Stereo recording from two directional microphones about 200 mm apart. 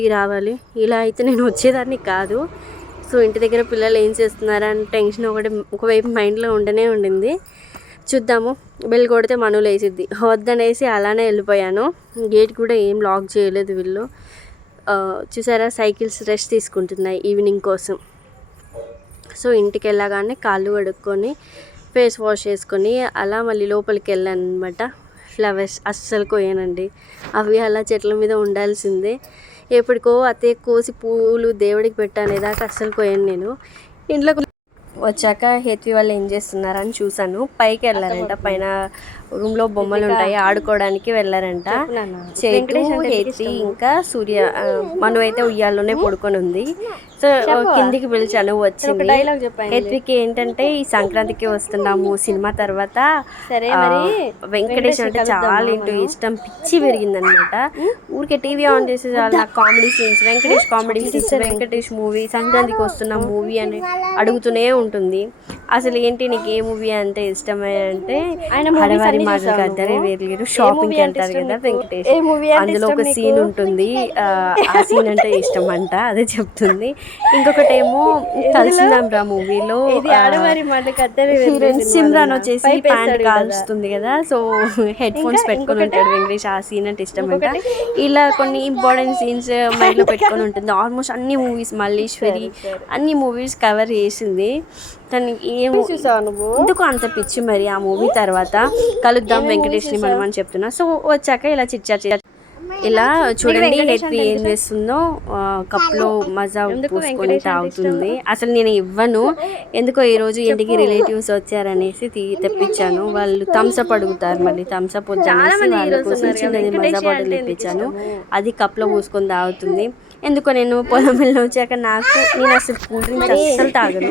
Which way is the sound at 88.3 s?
20° left (ahead or behind).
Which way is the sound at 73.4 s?
20° left (ahead or behind).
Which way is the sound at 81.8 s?
10° left (ahead or behind).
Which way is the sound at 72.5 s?
30° left (ahead or behind).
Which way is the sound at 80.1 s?
45° left (ahead or behind).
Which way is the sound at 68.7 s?
10° left (ahead or behind).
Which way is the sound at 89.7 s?
30° left (ahead or behind).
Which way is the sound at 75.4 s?
10° left (ahead or behind).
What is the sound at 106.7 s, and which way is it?
A woman's voice, 40° left (ahead or behind).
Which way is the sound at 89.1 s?
Centre (ahead or behind).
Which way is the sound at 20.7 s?
5° right (ahead or behind).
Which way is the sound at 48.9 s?
40° left (ahead or behind).